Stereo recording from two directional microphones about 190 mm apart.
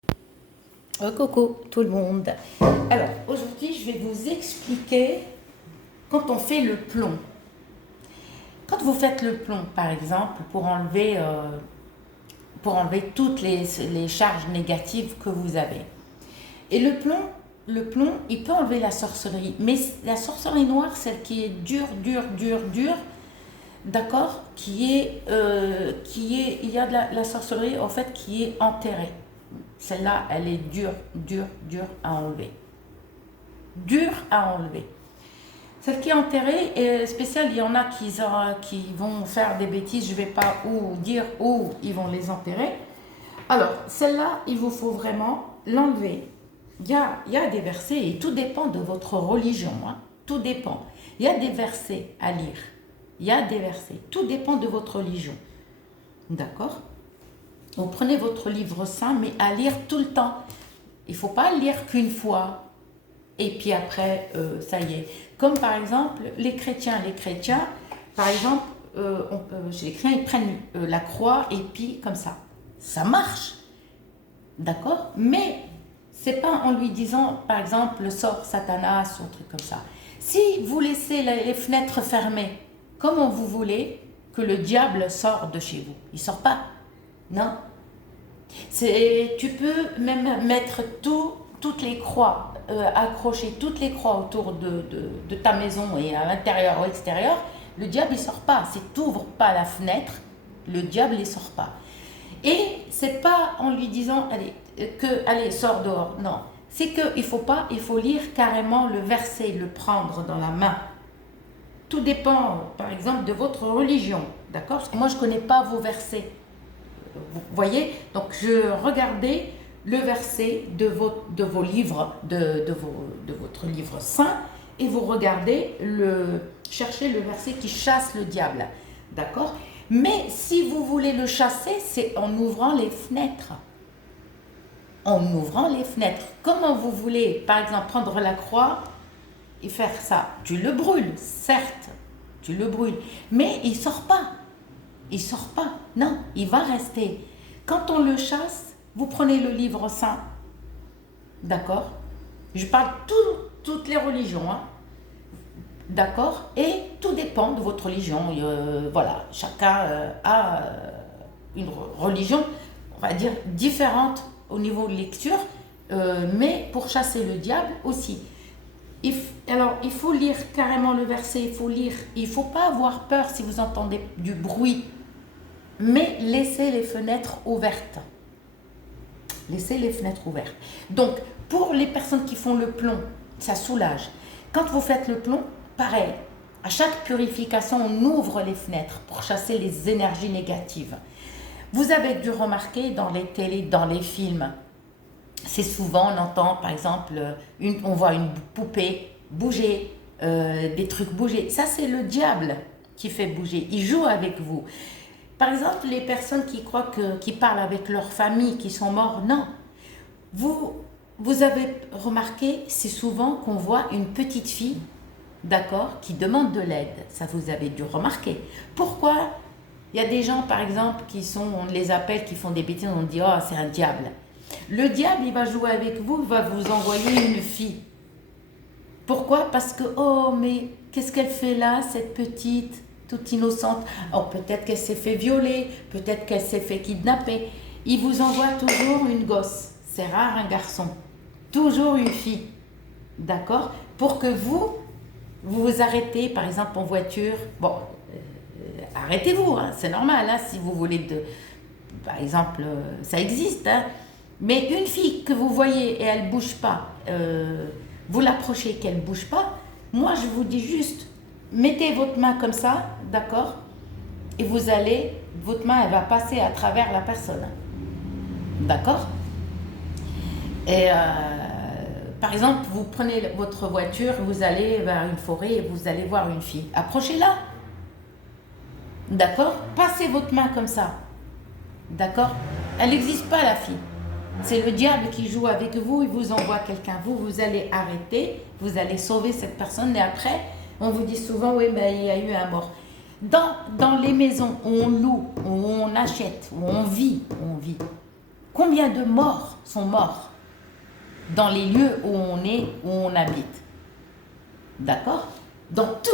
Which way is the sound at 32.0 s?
25° left (ahead or behind).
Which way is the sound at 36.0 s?
30° left (ahead or behind).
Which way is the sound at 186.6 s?
30° left (ahead or behind).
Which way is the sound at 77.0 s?
30° left (ahead or behind).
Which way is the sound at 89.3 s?
35° left (ahead or behind).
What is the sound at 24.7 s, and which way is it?
A woman's voice, 30° left (ahead or behind).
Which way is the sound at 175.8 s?
25° left (ahead or behind).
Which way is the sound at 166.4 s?
20° left (ahead or behind).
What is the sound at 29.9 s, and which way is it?
A woman's voice, 25° left (ahead or behind).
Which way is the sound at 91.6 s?
25° left (ahead or behind).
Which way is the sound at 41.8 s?
20° left (ahead or behind).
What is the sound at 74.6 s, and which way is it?
A woman's voice, 30° left (ahead or behind).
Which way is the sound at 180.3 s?
25° left (ahead or behind).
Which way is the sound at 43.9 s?
15° left (ahead or behind).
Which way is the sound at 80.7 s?
25° left (ahead or behind).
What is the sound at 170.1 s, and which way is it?
A woman's voice, 25° left (ahead or behind).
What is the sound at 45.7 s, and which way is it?
A woman's voice, 20° left (ahead or behind).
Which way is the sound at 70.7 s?
30° left (ahead or behind).